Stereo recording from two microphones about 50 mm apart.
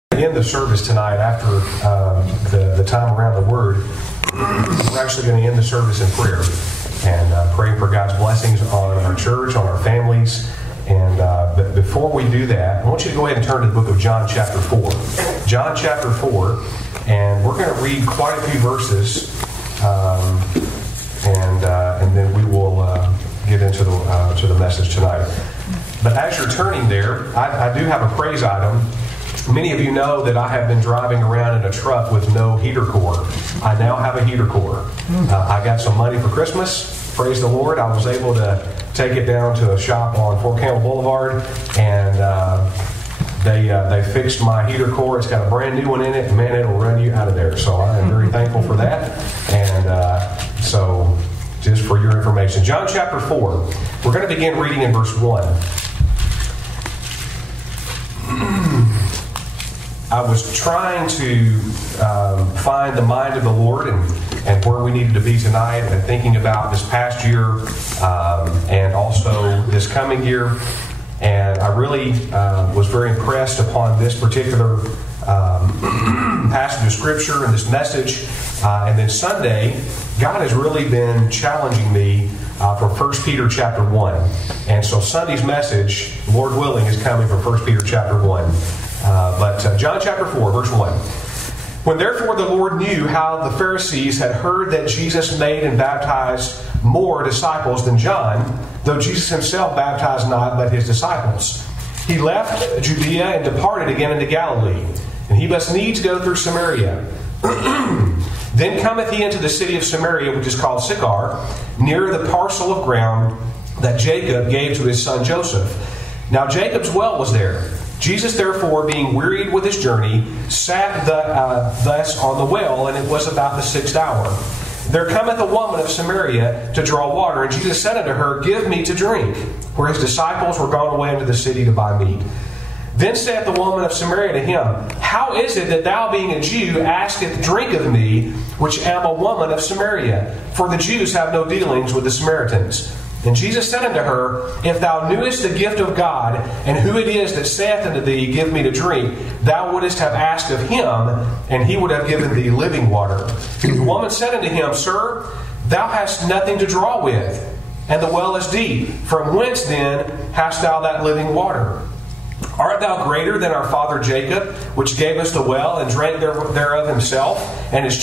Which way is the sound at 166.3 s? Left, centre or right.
Left.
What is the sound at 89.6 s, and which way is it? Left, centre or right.
A man's voice, centre.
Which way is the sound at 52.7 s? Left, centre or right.
Centre.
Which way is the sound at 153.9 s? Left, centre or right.
Centre.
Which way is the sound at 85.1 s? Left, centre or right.
Centre.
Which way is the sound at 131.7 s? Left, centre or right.
Left.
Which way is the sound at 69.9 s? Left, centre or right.
Centre.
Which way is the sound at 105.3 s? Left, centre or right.
Centre.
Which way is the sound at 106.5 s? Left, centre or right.
Left.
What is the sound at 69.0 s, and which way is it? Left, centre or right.
A man's voice, centre.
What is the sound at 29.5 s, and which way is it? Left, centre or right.
A man's voice, centre.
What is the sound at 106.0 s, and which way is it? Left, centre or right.
A man's voice, centre.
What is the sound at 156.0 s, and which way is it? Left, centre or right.
A man's voice, centre.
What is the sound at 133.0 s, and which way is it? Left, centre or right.
Speech, centre.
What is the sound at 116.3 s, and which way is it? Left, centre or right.
A man's voice, centre.